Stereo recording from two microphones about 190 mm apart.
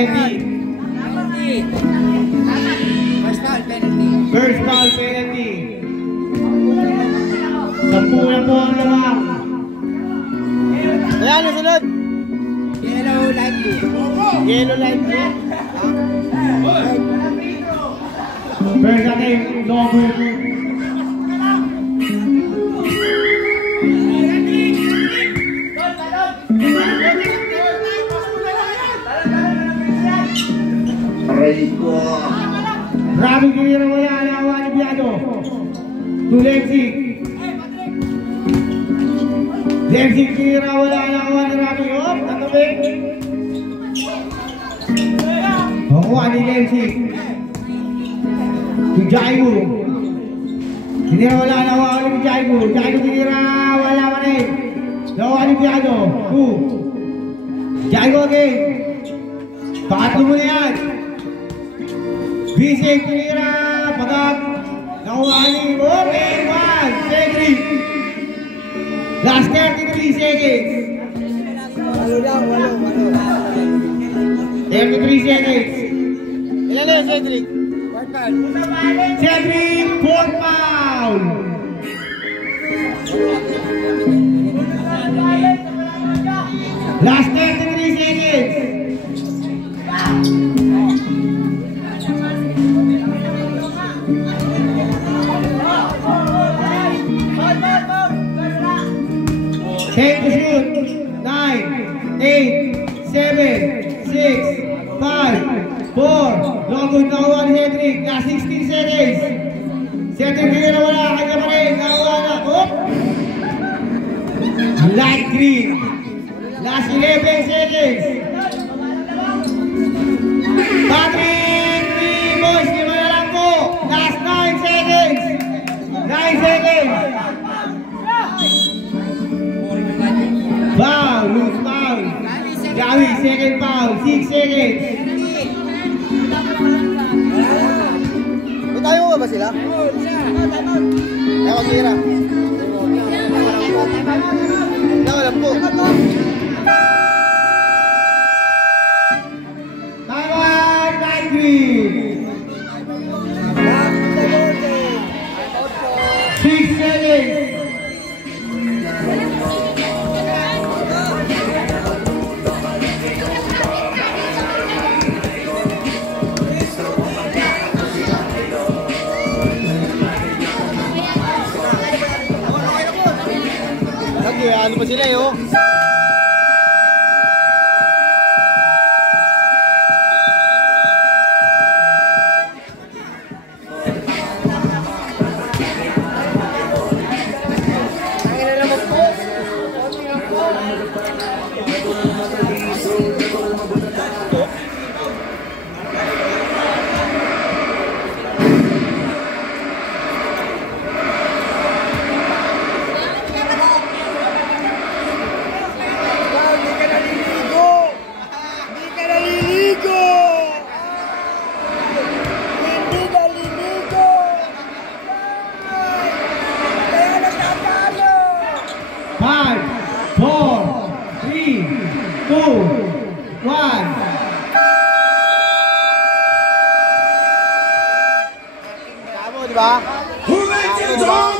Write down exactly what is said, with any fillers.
Penalty. First ball penalty. First ball penalty. Sampu na po ang lamang. Ayan, nasunod. Yellow light blue. Yellow light blue. First attempt, number two. Maraming tumira mo yan, nakawa ni Biado. Tulexi. Lexi tumira wala, nakawa ni Rami. Oh, natabik. Nakuha ni Lexi. Si Jaibu. Tumira wala, nakawa ni Jaibu. Jaibu tumira wala man eh. Nakawa ni Biado. Two. Jaibu again. Pakatlo mo na yan. Bisik tumira, pagag, nakuha ni okay, one, three. Last thirty-three seconds. Walo lang, walo, walo. thirty-three seconds. Ilan na yun, Cedric? Fourth foul. Cedric, fourth foul. Last thirty-three seconds. Take the shoot. Nine, eight, seven, six, five, four. Long good na one, Cedric. Last sixteen seconds. Cedric hindi na wala. Kanya pa rin. Nakuha na. Oh! Light green. Last eleven seconds. Patrick Green, boys. Lima na lang po. Last nine seconds. nine seconds. Foul, loose foul. Gawi, second foul, six seconds. May tayo mo ba sila? Oo, isa. Kaya mag-ira. Ikaw, alam po. Taiwan, light green. Six seconds. Ano pa sila yo? Diba? Who makes it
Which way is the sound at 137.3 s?
60° left (ahead or behind).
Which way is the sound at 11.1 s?
25° right (ahead or behind).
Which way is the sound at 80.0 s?
40° right (ahead or behind).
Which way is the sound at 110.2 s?
35° right (ahead or behind).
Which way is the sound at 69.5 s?
35° right (ahead or behind).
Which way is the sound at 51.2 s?
35° right (ahead or behind).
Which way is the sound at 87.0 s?
40° right (ahead or behind).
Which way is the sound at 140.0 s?
55° left (ahead or behind).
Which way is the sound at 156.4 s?
25° right (ahead or behind).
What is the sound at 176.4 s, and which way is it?
Siren, 50° right (ahead or behind).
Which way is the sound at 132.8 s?
35° right (ahead or behind).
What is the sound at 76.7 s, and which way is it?
Speech, 30° right (ahead or behind).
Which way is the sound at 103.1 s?
35° right (ahead or behind).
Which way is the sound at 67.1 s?
35° right (ahead or behind).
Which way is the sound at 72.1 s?
60° left (ahead or behind).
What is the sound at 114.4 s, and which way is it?
Music, 60° right (ahead or behind).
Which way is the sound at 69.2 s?
35° right (ahead or behind).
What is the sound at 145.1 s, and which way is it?
Speech, 20° right (ahead or behind).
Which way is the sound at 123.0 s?
35° right (ahead or behind).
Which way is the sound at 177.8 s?
50° right (ahead or behind).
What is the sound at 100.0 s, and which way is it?
Speech, 30° right (ahead or behind).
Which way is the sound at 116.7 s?
35° right (ahead or behind).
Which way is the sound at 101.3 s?
35° right (ahead or behind).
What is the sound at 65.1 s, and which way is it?
A man's voice, 35° right (ahead or behind).